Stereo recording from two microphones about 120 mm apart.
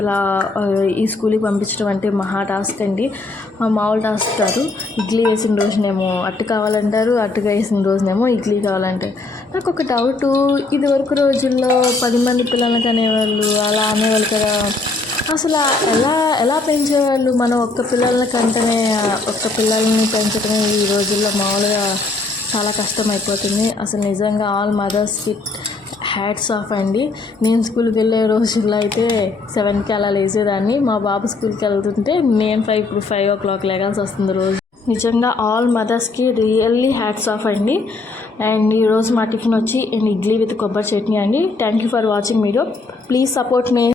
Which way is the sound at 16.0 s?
35° left (ahead or behind).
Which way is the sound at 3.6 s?
10° left (ahead or behind).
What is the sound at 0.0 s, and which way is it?
Speech, 15° left (ahead or behind).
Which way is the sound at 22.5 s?
40° left (ahead or behind).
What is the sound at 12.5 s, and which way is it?
Speech, 40° left (ahead or behind).